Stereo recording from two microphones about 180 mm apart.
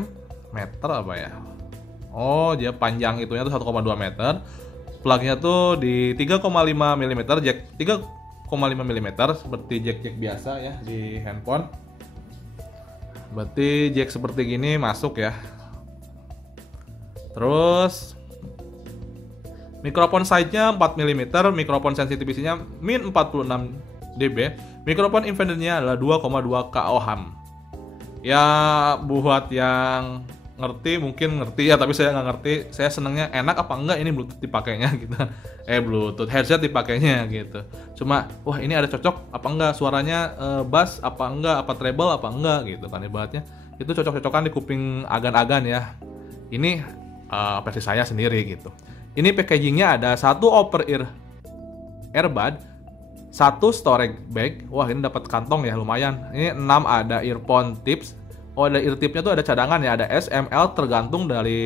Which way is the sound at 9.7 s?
5° right (ahead or behind).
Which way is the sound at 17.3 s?
5° right (ahead or behind).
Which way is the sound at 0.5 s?
5° left (ahead or behind).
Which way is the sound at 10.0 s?
25° right (ahead or behind).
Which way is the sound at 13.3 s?
5° right (ahead or behind).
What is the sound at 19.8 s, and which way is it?
Speech, centre (ahead or behind).